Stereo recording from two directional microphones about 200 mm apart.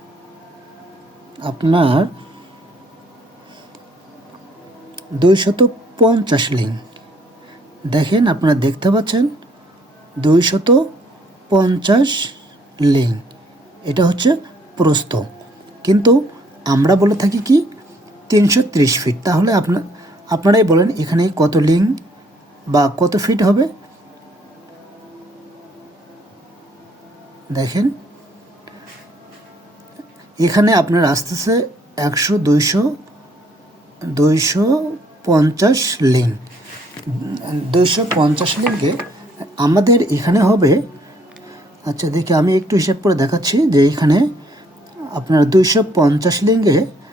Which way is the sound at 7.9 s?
25° right (ahead or behind).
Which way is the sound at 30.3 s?
20° right (ahead or behind).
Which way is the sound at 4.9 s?
25° right (ahead or behind).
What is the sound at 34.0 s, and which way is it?
A woman's voice, 15° right (ahead or behind).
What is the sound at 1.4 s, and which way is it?
Speech, 25° right (ahead or behind).